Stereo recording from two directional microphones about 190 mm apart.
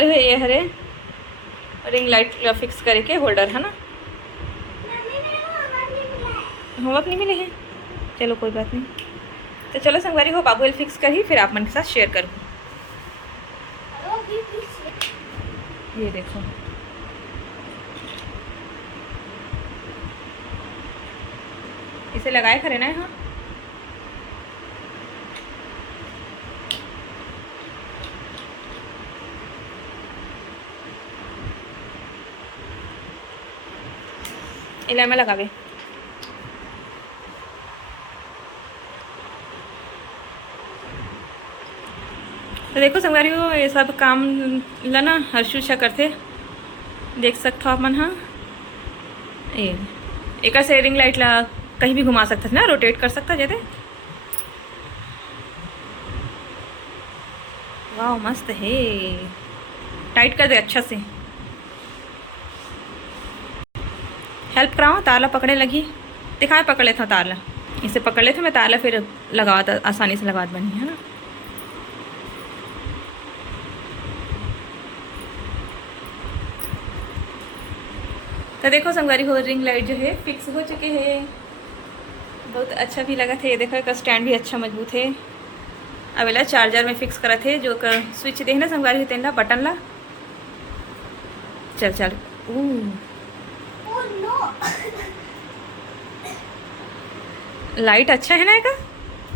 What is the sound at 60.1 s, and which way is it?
A woman's voice, 15° left (ahead or behind).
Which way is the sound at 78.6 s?
10° left (ahead or behind).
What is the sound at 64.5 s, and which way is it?
A woman's voice, 15° left (ahead or behind).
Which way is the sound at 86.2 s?
5° left (ahead or behind).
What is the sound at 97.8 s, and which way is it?
A woman's voice, 20° left (ahead or behind).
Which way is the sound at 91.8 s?
10° left (ahead or behind).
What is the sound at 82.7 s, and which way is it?
A woman's voice, 5° left (ahead or behind).